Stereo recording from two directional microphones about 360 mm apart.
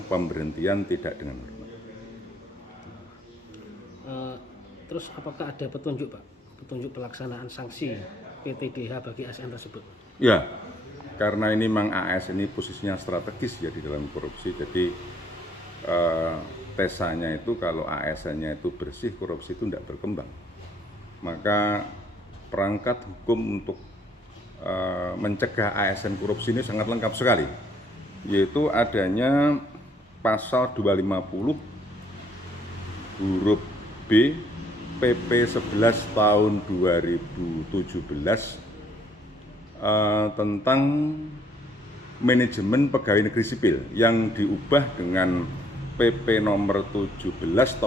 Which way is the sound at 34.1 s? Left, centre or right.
Centre.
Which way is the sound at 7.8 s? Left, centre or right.
Centre.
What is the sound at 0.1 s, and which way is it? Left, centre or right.
Speech, centre.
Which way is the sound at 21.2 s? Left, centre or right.
Centre.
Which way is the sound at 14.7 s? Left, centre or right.
Centre.